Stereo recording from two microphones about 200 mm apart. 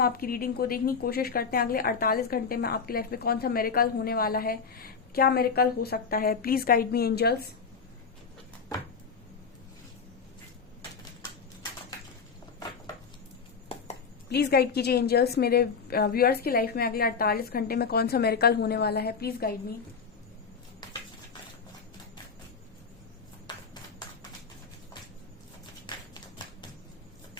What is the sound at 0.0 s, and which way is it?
A woman's voice, 50° left (ahead or behind).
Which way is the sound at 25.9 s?
20° left (ahead or behind).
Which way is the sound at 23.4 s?
20° left (ahead or behind).